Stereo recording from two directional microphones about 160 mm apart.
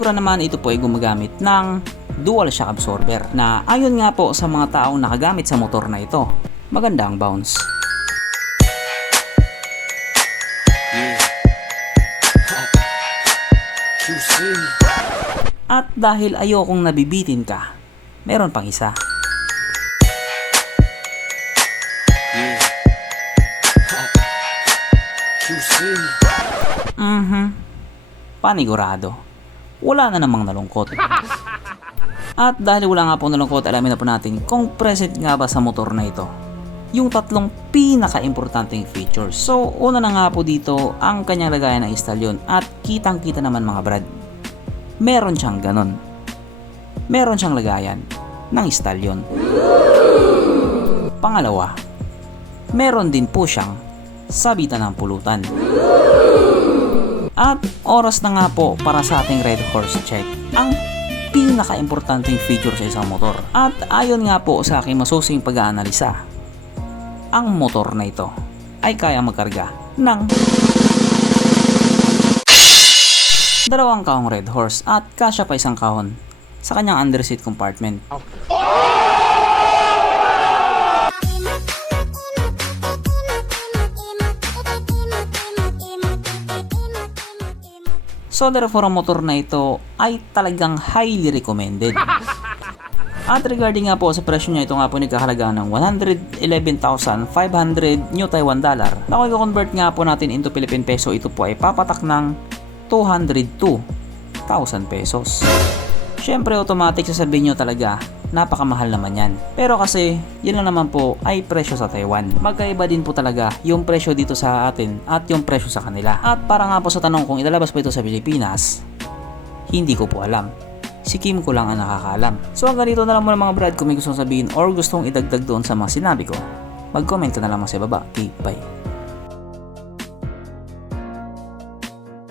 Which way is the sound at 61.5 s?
35° left (ahead or behind).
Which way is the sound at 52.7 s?
30° left (ahead or behind).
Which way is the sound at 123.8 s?
45° left (ahead or behind).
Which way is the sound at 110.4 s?
35° left (ahead or behind).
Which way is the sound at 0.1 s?
30° left (ahead or behind).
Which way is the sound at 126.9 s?
40° left (ahead or behind).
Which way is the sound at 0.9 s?
45° left (ahead or behind).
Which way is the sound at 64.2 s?
40° left (ahead or behind).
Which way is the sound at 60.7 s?
Centre (ahead or behind).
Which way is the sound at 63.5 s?
35° left (ahead or behind).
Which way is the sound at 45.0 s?
35° left (ahead or behind).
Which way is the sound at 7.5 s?
Centre (ahead or behind).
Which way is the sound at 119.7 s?
55° left (ahead or behind).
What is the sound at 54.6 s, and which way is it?
Speech, 25° left (ahead or behind).